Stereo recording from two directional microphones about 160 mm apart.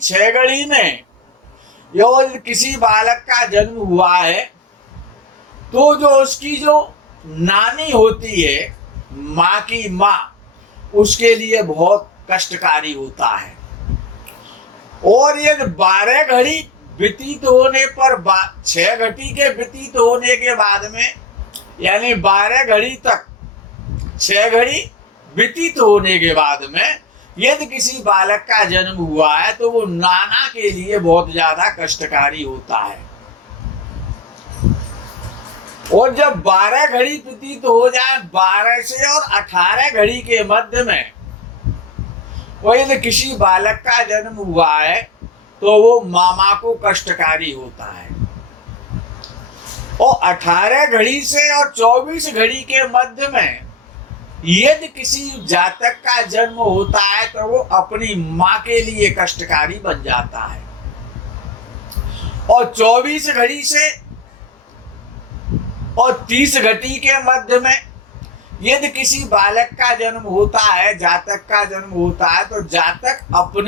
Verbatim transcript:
छेगड़ी में यदि किसी बालक का जन्म हुआ है तो जो उसकी जो नानी होती है, माँ की माँ, उसके लिए बहुत कष्टकारी होता है। और यदि बारह घड़ी व्यतीत होने पर, छह घड़ी के व्यतीत होने के बाद में, यानी बारह घड़ी तक, छह घड़ी व्यतीत होने के बाद में यदि किसी बालक का जन्म हुआ है तो वो नाना के लिए बहुत ज्यादा कष्टकारी होता है। और जब बारह घड़ी व्यतीत हो जाए, बारह से और अठारह घड़ी के मध्य में, और यदि किसी बालक का जन्म हुआ है तो वो मामा को कष्टकारी होता है। और अठारह घड़ी से और चौबीस घड़ी के मध्य में यदि किसी जातक का जन्म होता है तो वो अपनी माँ के लिए कष्टकारी बन जाता है। और चौबीस घड़ी से और तीस घड़ी के मध्य में यदि किसी बालक का जन्म होता है, जातक का जन्म होता है, तो जातक अपने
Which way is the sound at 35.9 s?
50° right (ahead or behind).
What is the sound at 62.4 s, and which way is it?
Speech, 50° right (ahead or behind).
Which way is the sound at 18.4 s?
55° right (ahead or behind).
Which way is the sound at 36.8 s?
50° right (ahead or behind).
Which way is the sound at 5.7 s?
50° right (ahead or behind).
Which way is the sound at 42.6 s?
50° right (ahead or behind).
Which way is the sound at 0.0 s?
55° right (ahead or behind).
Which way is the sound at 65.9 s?
50° right (ahead or behind).